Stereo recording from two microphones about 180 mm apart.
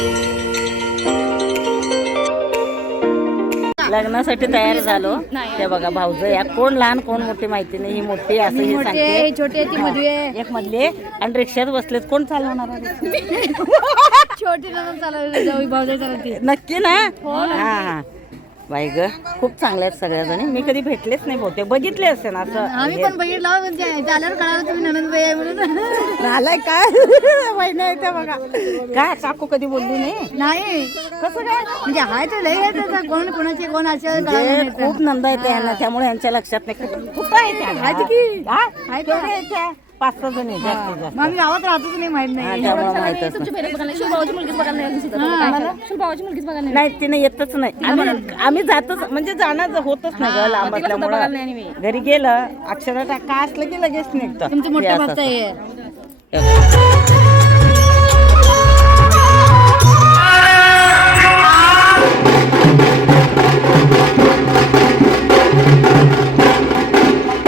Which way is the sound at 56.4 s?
55° right (ahead or behind).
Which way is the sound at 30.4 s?
15° right (ahead or behind).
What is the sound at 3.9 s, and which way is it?
Speech, 5° left (ahead or behind).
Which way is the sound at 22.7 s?
20° right (ahead or behind).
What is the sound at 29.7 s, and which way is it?
Speech, 30° right (ahead or behind).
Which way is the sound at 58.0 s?
20° right (ahead or behind).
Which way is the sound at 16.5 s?
5° left (ahead or behind).